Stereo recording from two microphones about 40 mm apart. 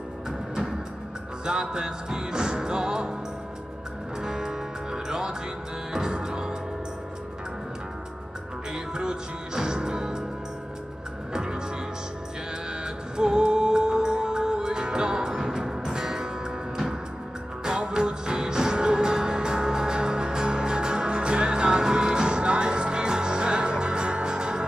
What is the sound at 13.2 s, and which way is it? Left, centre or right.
Music, centre.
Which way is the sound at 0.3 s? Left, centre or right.
Centre.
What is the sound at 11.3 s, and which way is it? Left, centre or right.
Music, centre.